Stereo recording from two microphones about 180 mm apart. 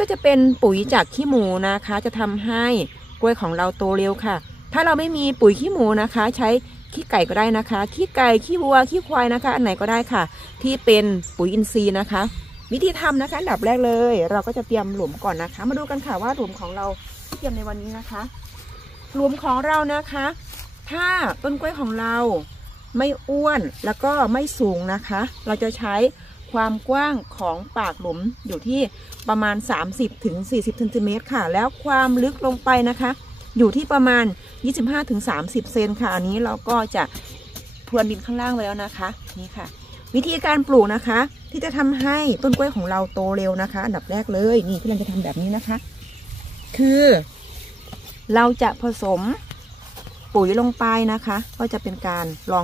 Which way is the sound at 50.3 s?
15° right (ahead or behind).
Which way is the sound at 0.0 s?
5° right (ahead or behind).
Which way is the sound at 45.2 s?
50° right (ahead or behind).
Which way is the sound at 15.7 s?
10° right (ahead or behind).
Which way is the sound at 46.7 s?
70° right (ahead or behind).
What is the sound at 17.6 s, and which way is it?
Speech, 5° right (ahead or behind).